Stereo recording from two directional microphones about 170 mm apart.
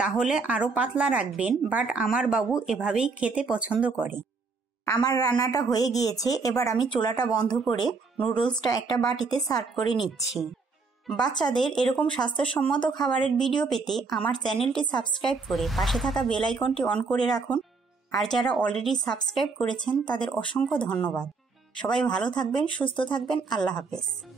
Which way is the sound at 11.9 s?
5° left (ahead or behind).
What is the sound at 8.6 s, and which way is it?
Speech, 25° left (ahead or behind).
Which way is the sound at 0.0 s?
5° right (ahead or behind).